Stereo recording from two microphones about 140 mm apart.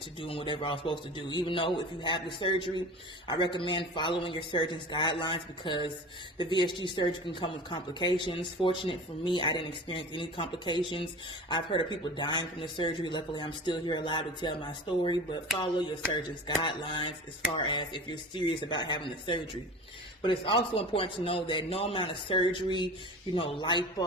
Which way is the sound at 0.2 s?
40° left (ahead or behind).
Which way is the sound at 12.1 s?
30° left (ahead or behind).